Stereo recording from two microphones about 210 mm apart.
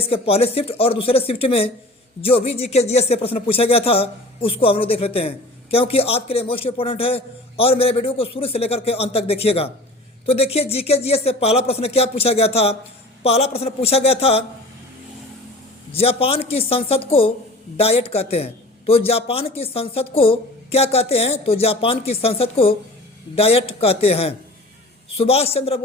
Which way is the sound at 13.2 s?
30° left (ahead or behind).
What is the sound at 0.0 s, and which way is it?
A man's voice, 25° left (ahead or behind).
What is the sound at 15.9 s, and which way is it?
A man's voice, 30° left (ahead or behind).